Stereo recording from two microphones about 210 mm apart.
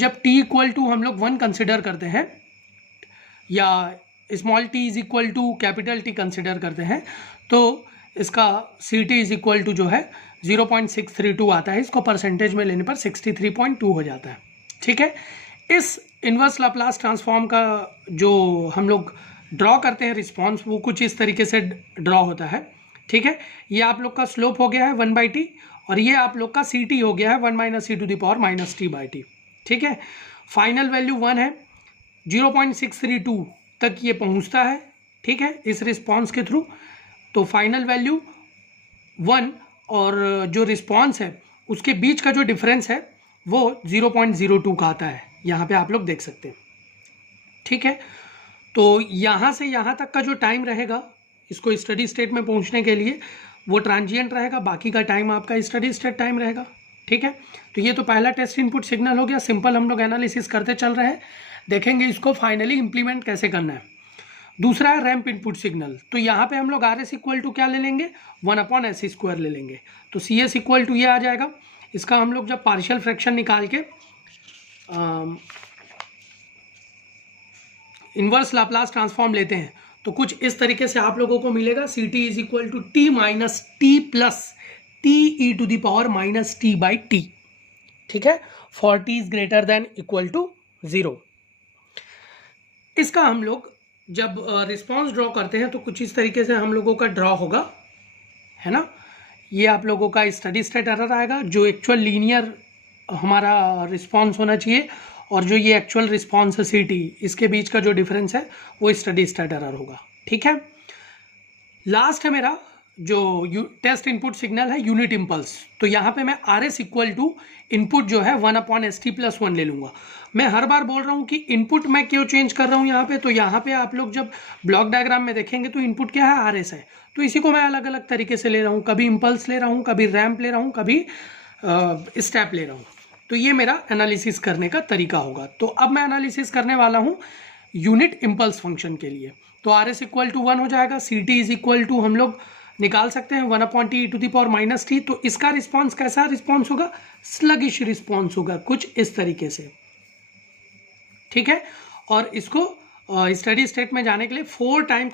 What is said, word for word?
जब t equal to हम लोग वन कंसिडर करते हैं या small t is equal to capital T consider करते हैं तो इसका C T is equal to जो है zero point six three to आता है। इसको परसेंटेज में लेने पर सिक्सटी थ्री पॉइंट टू हो जाता है। ठीक है, इस इन्वर्स लाप्लास ट्रांसफॉर्म का जो हम लोग ड्रॉ करते हैं रिस्पॉन्स वो कुछ इस तरीके से ड्रॉ होता है। ठीक है, ये आप लोग का स्लोप हो गया है वन बाई टी और ये आप लोग का सी टी हो गया है one minus C to the power minus T by T. ठीक है, फाइनल वैल्यू वन है, zero point six three to तक ये पहुंचता है। ठीक है, इस रिस्पॉन्स के थ्रू तो फाइनल वैल्यू वन और जो रिस्पॉन्स है उसके बीच का जो डिफरेंस है वो ज़ीरो पॉइंट ज़ीरो टू का आता है, यहाँ पे आप लोग देख सकते हैं। ठीक है, तो यहाँ से यहाँ तक का जो टाइम रहेगा इसको स्टडी स्टेट में पहुँचने के लिए वो ट्रांजिएंट रहेगा, बाकी का टाइम आपका स्टडी स्टेट टाइम रहेगा। ठीक है, तो ये तो पहला टेस्ट इनपुट सिग्नल हो गया। सिंपल हम लोग एनालिसिस करते चल रहे हैं, देखेंगे इसको फाइनली इम्प्लीमेंट कैसे करना है। दूसरा है रैंप इनपुट सिग्नल, तो यहाँ पे हम लोग आर एस इक्वल टू क्या ले लेंगे, वन अपॉन एस स्क्वायर ले लेंगे। तो सी एस इक्वल टू ये आ जाएगा। इसका हम लोग जब पार्शियल फ्रैक्शन निकाल के इन्वर्स लाप्लास ट्रांसफॉर्म लेते हैं तो कुछ इस तरीके से आप लोगों को मिलेगा, C T is equal to T minus T plus T E to the power minus T by T. ठीक है, for T is greater than equal to zero. इसका हम लोग जब रिस्पॉन्स ड्रॉ करते हैं तो कुछ इस तरीके से हम लोगों का ड्रॉ होगा, है ना। ये आप लोगों का स्टडी स्टेट एरर आएगा, जो एक्चुअल लीनियर हमारा रिस्पॉन्स होना चाहिए और जो ये एक्चुअल रिस्पॉन्स है सी टी, इसके बीच का जो डिफरेंस है वो स्टडी स्टेट एरर होगा। ठीक है, लास्ट है मेरा जो टेस्ट इनपुट सिग्नल है यूनिट इम्पल्स। तो यहाँ पे मैं R S equal to input जो है one upon S T plus one ले लूँगा। मैं हर बार बोल रहा हूँ कि इनपुट मैं क्यों चेंज कर रहा हूँ यहाँ पे, तो यहाँ पे आप लोग जब ब्लॉक डायग्राम में देखेंगे तो इनपुट क्या है, आर एस है। तो इसी को मैं अलग अलग तरीके से ले रहा हूँ, कभी इम्पल्स ले रहा हूँ, कभी रैम्प ले रहा हूँ, कभी स्टेप ले रहा हूँ। तो ये मेरा एनालिसिस करने का तरीका होगा। तो अब मैं एनालिसिस करने वाला हूँ यूनिट इम्पल्स फंक्शन के लिए। तो R S equal to one हो जाएगा, C T is equal to हम लोग निकाल सकते हैं one upon T to the power minus T. तो इसका रिस्पॉन्स कैसा रिस्पॉन्स होगा, स्लगिश रिस्पॉन्स होगा कुछ इस तरीके से। ठीक है, और इसको स्टडी स्टेट में जाने के लिए फोर टाइम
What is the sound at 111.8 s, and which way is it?
Speech, 50° left (ahead or behind).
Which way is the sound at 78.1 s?
50° left (ahead or behind).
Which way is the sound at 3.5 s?
55° left (ahead or behind).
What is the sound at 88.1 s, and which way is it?
A woman's voice, 20° left (ahead or behind).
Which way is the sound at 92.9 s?
55° left (ahead or behind).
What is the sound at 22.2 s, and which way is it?
Speech, 50° left (ahead or behind).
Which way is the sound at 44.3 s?
50° left (ahead or behind).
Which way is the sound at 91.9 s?
35° left (ahead or behind).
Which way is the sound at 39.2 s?
50° left (ahead or behind).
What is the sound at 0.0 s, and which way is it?
Speech, 50° left (ahead or behind).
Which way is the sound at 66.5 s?
50° left (ahead or behind).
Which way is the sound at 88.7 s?
25° left (ahead or behind).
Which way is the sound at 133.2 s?
55° left (ahead or behind).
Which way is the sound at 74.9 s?
55° left (ahead or behind).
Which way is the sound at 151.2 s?
50° left (ahead or behind).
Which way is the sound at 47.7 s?
50° left (ahead or behind).